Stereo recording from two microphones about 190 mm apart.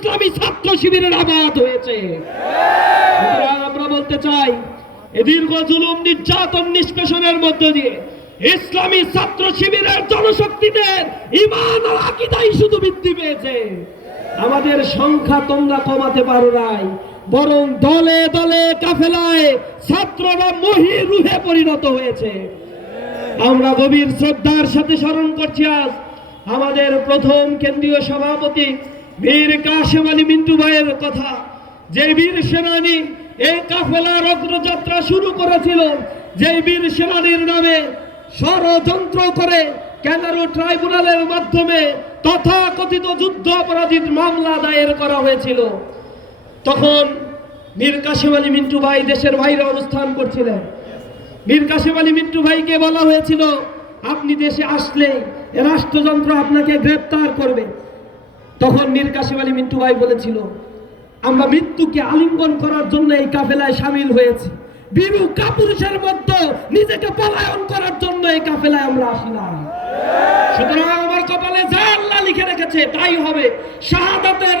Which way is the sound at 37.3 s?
50° left (ahead or behind).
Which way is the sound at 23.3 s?
50° left (ahead or behind).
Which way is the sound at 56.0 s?
55° left (ahead or behind).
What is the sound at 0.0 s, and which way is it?
A man's voice, 45° left (ahead or behind).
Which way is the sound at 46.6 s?
50° left (ahead or behind).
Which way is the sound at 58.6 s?
55° left (ahead or behind).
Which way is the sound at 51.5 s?
50° left (ahead or behind).